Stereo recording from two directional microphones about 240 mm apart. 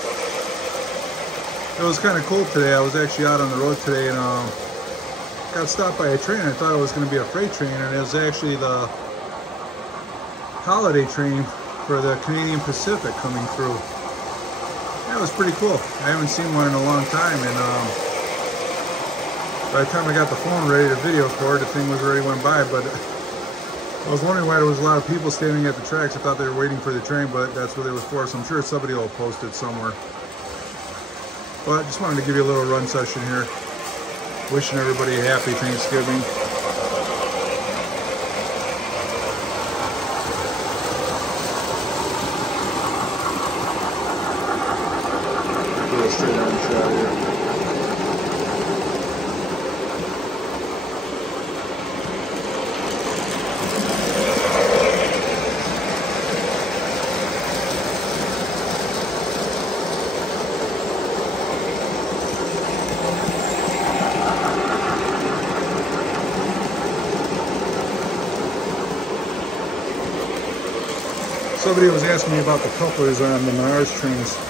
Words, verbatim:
It was kind of cold today. I was actually out on the road today and um, got stopped by a train. I thought it was going to be a freight train, and it was actually the holiday train for the Canadian Pacific coming through. That was pretty cool. I haven't seen one in a long time, and um, by the time I got the phone ready to video record, the thing was already went by. But I was wondering why there was a lot of people standing at the tracks. I thought they were waiting for the train, but that's what it was for. So I'm sure somebody will post it somewhere. But just wanted to give you a little run session here. Wishing everybody a happy Thanksgiving. Go straight on shot here. Somebody was asking me about the couplers on the Menards trains.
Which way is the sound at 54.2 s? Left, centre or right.
Centre.